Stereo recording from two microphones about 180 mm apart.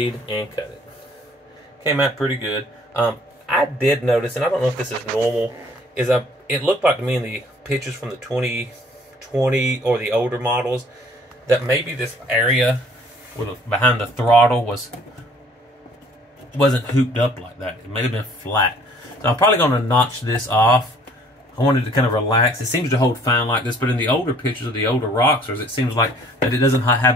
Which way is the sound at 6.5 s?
10° right (ahead or behind).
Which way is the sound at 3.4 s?
Centre (ahead or behind).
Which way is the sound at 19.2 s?
15° left (ahead or behind).